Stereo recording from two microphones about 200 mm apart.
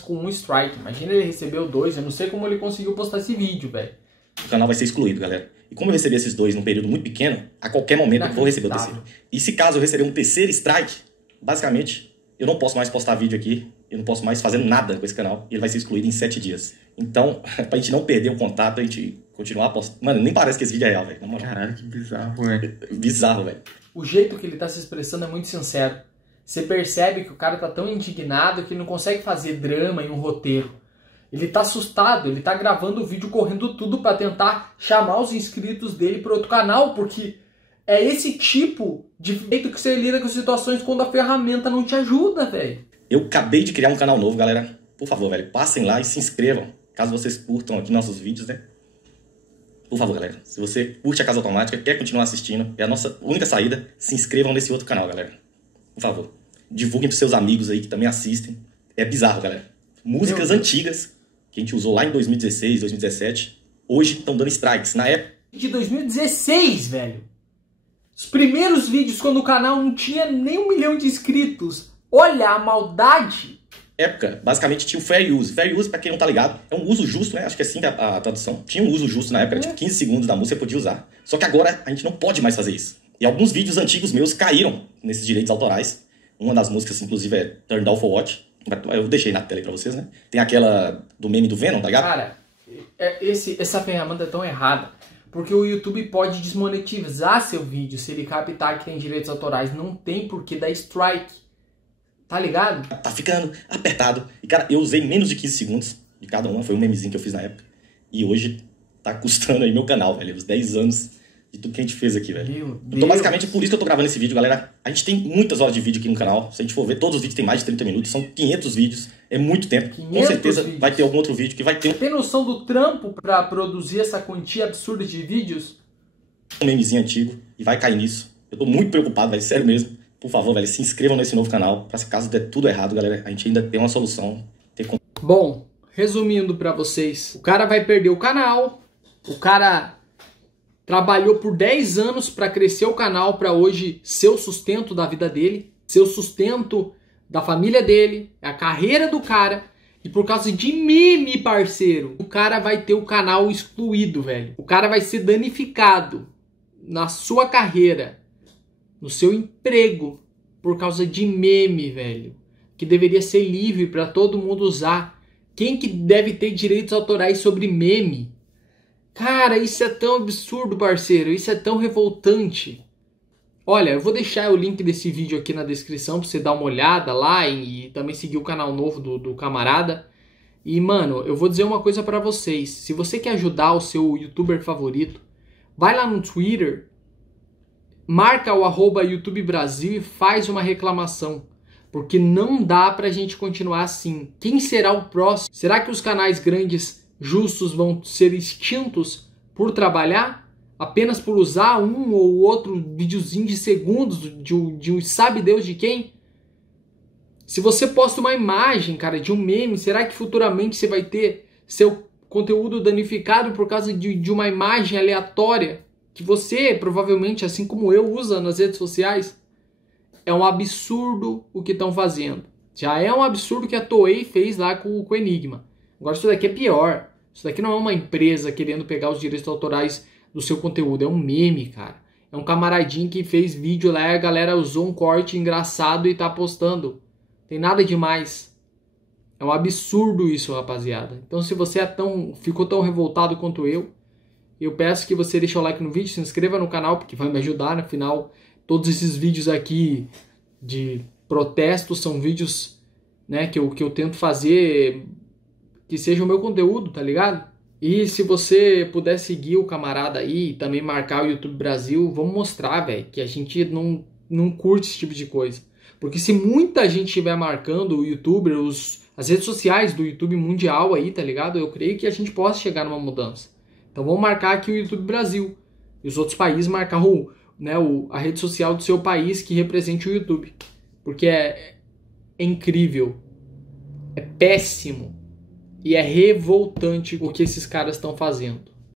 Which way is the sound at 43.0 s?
55° right (ahead or behind).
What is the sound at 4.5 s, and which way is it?
Speech, 55° right (ahead or behind).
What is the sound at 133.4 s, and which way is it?
Speech, 55° right (ahead or behind).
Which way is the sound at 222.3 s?
Centre (ahead or behind).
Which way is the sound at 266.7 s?
5° left (ahead or behind).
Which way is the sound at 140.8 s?
5° left (ahead or behind).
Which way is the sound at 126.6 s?
55° right (ahead or behind).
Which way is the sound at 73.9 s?
55° right (ahead or behind).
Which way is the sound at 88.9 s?
55° right (ahead or behind).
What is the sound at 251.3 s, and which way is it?
Speech, centre (ahead or behind).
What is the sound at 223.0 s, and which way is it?
Speech, centre (ahead or behind).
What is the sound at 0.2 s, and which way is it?
Speech, 10° left (ahead or behind).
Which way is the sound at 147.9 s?
Centre (ahead or behind).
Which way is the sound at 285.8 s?
Centre (ahead or behind).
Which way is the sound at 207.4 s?
5° left (ahead or behind).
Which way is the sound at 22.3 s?
55° right (ahead or behind).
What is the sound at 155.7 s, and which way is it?
Speech, 5° left (ahead or behind).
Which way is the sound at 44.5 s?
55° right (ahead or behind).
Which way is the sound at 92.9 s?
15° left (ahead or behind).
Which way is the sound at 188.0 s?
5° left (ahead or behind).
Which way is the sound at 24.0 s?
10° left (ahead or behind).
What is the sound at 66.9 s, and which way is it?
Speech, 15° left (ahead or behind).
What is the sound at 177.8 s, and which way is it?
Speech, 5° left (ahead or behind).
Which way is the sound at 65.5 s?
15° left (ahead or behind).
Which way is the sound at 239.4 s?
5° left (ahead or behind).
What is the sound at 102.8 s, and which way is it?
Speech, 55° right (ahead or behind).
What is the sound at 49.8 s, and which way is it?
Speech, 55° right (ahead or behind).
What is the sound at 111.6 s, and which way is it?
Speech, 55° right (ahead or behind).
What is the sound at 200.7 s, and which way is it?
Speech, 5° left (ahead or behind).